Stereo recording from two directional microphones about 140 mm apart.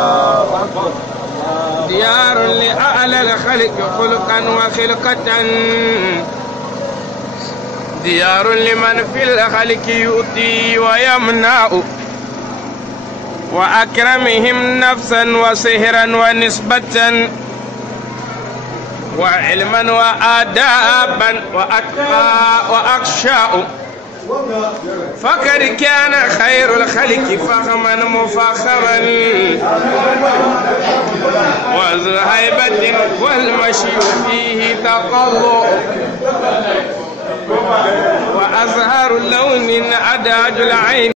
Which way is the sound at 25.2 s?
5° left (ahead or behind).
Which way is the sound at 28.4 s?
30° left (ahead or behind).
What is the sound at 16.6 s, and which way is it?
Speech, 10° left (ahead or behind).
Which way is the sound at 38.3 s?
35° left (ahead or behind).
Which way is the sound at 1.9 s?
25° left (ahead or behind).